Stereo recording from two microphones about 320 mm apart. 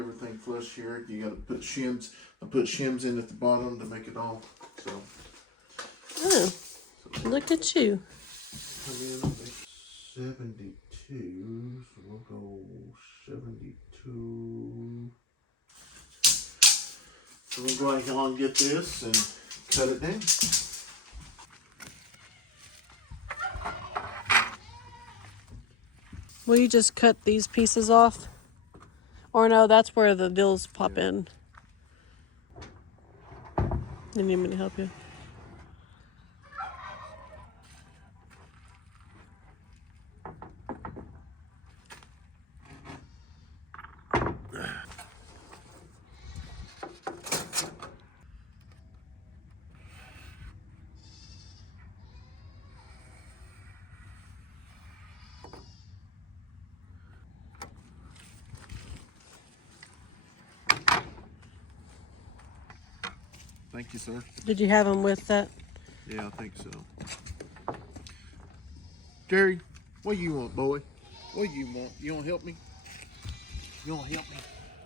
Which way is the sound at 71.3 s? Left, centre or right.
Left.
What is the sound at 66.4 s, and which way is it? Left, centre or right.
Speech, centre.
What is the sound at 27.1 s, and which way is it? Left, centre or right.
Speech, left.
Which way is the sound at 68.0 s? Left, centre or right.
Left.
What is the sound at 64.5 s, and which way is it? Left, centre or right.
Speech, centre.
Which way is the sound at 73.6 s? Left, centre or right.
Left.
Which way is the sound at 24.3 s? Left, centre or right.
Centre.